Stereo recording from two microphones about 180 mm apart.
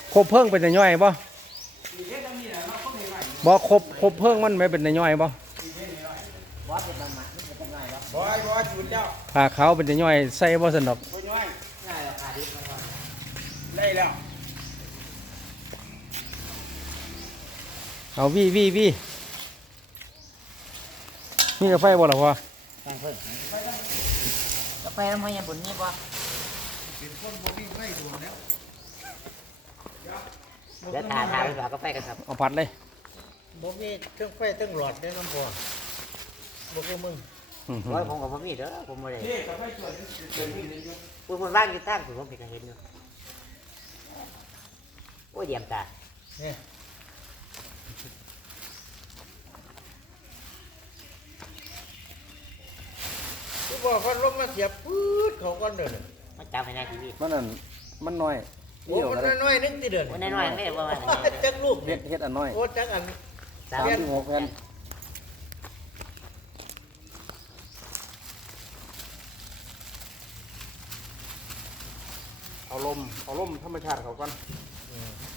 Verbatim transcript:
ครบเพิ่งเป็นย่อยบ่บ่ครบครบเพิ่งมันไม่เป็นย่อยบ่ขาเขาเป็นย่อยใส่บ่สนุกได้แล้วเอาวี่วี่วี่นี่กาแฟบ่หรอพ่อตั้งเพิ่งกาแฟทำไมยังบุญนี่บ่เป็นคนบ่มีไฟดวงแล้วเดี๋ยวทาทาไปฝากกาแฟกันครับเอาผัดเลยบ่มีเครื่องไฟเครื่องหลอดได้น้ำพ่อบ่คือมึงร้อยผมกับบ่มีเด้อผมบ่ได้นี่กาแฟช่วยเป็นมีเลยอยู่ผมมันว่างอยู่ตั้งผมเพิ่นก็เห็นอยู่โอ้ยเดี่ยมตาเนี่ยกูบอกเขาลงมาเสียบปื๊ดเขาก้อนเดินมันจับให้หน้าทีวีมันนั่นมันน้อยโอ้มันน้อยนึงที่เดินมันน้อยไม่ได้ว่ามันจักลูกเฮ็ดเฮ็ดอันน้อยโอ้จักอันสามสิบหกแผ่นเอาลมเอาลมธรรมชาติเขาก่อน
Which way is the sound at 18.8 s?
Centre (ahead or behind).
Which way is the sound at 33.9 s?
60° left (ahead or behind).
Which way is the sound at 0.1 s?
10° right (ahead or behind).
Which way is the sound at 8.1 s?
25° right (ahead or behind).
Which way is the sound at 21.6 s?
15° right (ahead or behind).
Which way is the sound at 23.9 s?
50° right (ahead or behind).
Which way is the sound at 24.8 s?
20° right (ahead or behind).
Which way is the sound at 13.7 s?
55° right (ahead or behind).